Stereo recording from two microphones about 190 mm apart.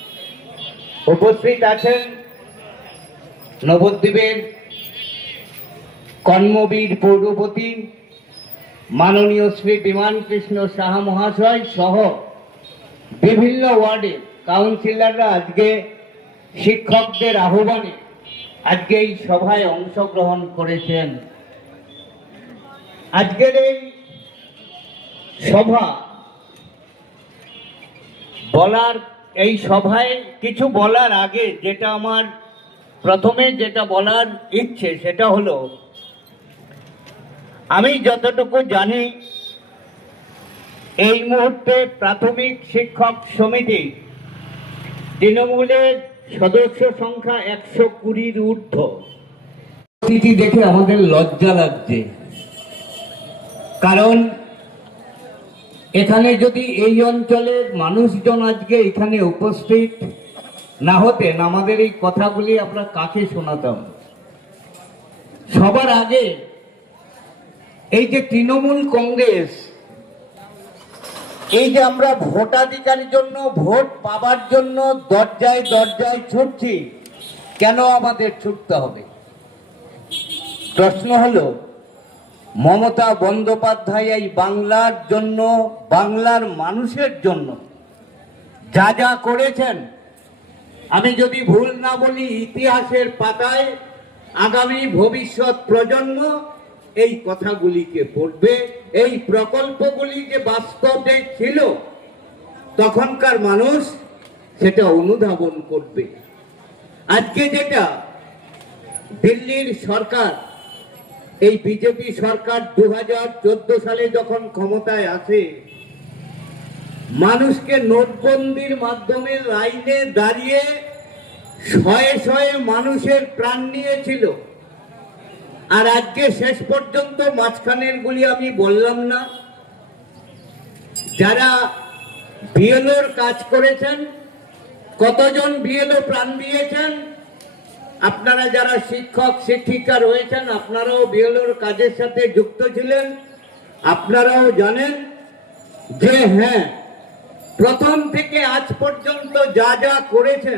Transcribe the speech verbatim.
উপস্থিত আছেন নবদ্বীপের কর্মবীর পৌরপতি মাননীয় শ্রী বিমান কৃষ্ণ সাহা মহাশয় সহ বিভিন্ন ওয়ার্ডের কাউন্সিলররা আজকে শিক্ষকদের আহ্বানে আজকে এই সভায় অংশগ্রহণ করেছেন। আজকের এই সভা বলার এই সভায় কিছু বলার আগে যেটা আমার প্রথমে যেটা বলার ইচ্ছে সেটা হলো, আমি যতটুকু জানি এই মুহূর্তে প্রাথমিক শিক্ষক সমিতি তৃণমূলের সদস্য সংখ্যা একশো কুড়ির ঊর্ধ্ব। স্থিতি দেখে আমাদের লজ্জা লাগছে, কারণ এখানে যদি এই অঞ্চলের মানুষজন আজকে এখানে উপস্থিত না হতেন, আমাদের এই কথাগুলি আমরা কাকে শোনাতাম? সবার আগে এই যে তৃণমূল কংগ্রেস, এই যে আমরা ভোটাধিকারের জন্য ভোট পাবার জন্য দরজায় দরজায় ছুটছি, কেন আমাদের ছুটতে হবে? প্রশ্ন হলো, মমতা বন্দ্যোপাধ্যায় এই বাংলার জন্য, বাংলার মানুষের জন্য যা যা করেছেন, আমি যদি ভুল না বলি ইতিহাসের পাতায় আগামী ভবিষ্যৎ প্রজন্ম এই কথাগুলিকে পড়বে। এই প্রকল্পগুলি যে বাস্তবে ছিল তখনকার মানুষ সেটা অনুধাবন করবে। আজকে যেটা দিল্লির সরকার, এই বিজেপি সরকার দু হাজার চোদ্দ সালে যখন ক্ষমতায় আসে, মানুষকে নোটবন্দির মাধ্যমে লাইনে দাঁড়িয়ে শয়ে শয়ে মানুষের প্রাণ নিয়েছিল। আর আজকে শেষ পর্যন্ত মাঝখানের গুলি আমি বললাম না, যারা বিএলওর কাজ করেছেন, কতজন বিএলও প্রাণ দিয়েছেন? আপনারা যারা শিক্ষক শিক্ষিকা রয়েছেন, আপনারাও বিএলওর কাজের সাথে যুক্ত ছিলেন, আপনারাও জানেন যে হ্যাঁ, প্রথম থেকে আজ পর্যন্ত যা যা করেছেন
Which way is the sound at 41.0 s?
20° right (ahead or behind).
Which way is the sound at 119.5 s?
60° right (ahead or behind).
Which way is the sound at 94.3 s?
60° right (ahead or behind).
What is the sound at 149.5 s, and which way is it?
A man's voice, 65° right (ahead or behind).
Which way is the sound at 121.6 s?
60° right (ahead or behind).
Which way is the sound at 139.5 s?
60° right (ahead or behind).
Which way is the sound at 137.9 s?
60° right (ahead or behind).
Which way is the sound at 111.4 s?
60° right (ahead or behind).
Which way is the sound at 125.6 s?
60° right (ahead or behind).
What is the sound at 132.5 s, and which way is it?
A man's voice, 60° right (ahead or behind).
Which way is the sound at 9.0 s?
30° right (ahead or behind).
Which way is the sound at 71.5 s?
20° left (ahead or behind).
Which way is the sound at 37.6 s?
25° right (ahead or behind).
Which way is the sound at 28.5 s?
35° right (ahead or behind).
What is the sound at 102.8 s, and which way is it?
A man's voice, 60° right (ahead or behind).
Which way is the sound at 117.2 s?
60° right (ahead or behind).